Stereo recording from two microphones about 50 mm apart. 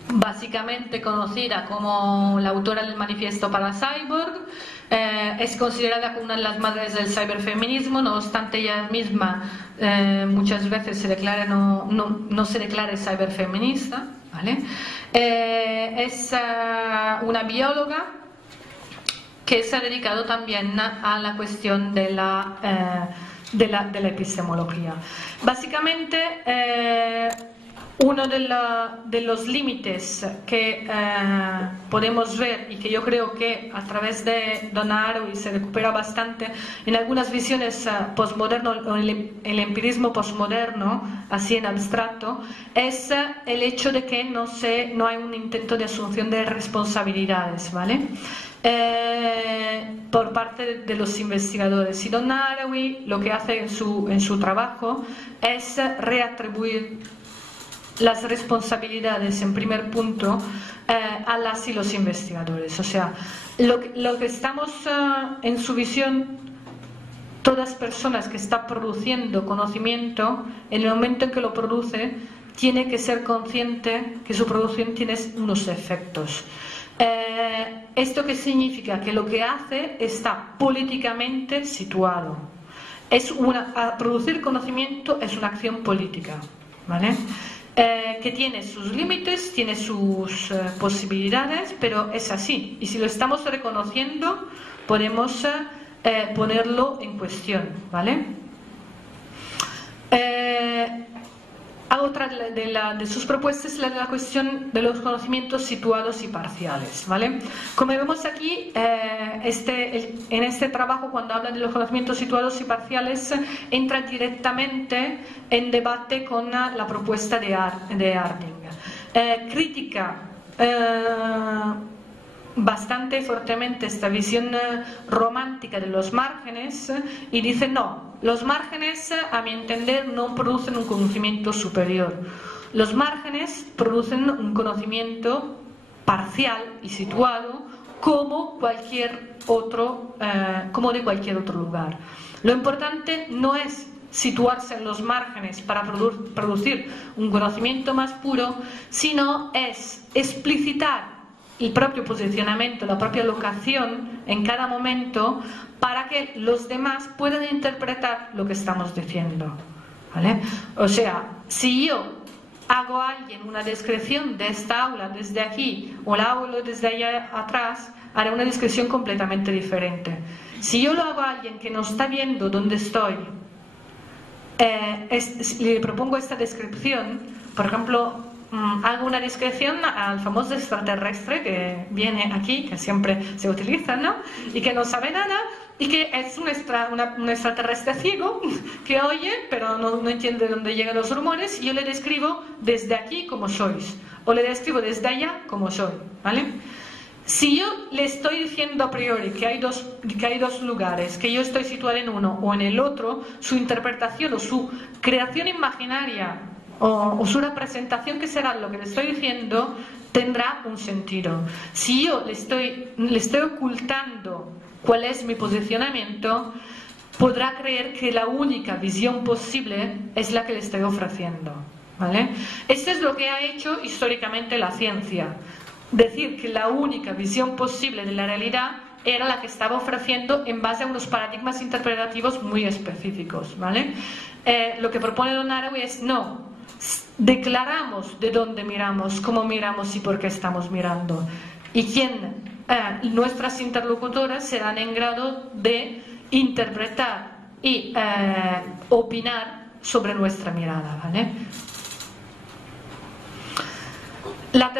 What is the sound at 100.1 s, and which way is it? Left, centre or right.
A woman's voice, centre.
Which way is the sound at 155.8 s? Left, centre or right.
Centre.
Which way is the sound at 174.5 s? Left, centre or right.
Centre.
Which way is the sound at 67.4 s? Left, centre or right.
Centre.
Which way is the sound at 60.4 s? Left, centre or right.
Centre.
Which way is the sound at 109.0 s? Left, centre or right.
Centre.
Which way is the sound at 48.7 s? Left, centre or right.
Centre.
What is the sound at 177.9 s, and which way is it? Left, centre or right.
A man's voice, left.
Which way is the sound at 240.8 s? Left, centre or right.
Left.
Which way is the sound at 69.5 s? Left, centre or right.
Centre.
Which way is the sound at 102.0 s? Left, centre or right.
Centre.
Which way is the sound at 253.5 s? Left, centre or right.
Centre.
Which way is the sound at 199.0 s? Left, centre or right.
Left.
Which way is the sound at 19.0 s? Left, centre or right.
Centre.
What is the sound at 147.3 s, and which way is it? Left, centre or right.
A woman's voice, centre.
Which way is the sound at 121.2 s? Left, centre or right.
Centre.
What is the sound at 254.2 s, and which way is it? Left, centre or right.
Music, centre.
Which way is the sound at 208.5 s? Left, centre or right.
Centre.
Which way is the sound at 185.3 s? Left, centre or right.
Centre.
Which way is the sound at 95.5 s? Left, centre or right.
Centre.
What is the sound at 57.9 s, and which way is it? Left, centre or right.
Speech, centre.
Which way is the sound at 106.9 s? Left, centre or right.
Centre.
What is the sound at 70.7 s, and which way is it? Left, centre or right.
A woman's voice, centre.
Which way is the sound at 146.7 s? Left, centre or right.
Centre.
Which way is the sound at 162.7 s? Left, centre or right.
Centre.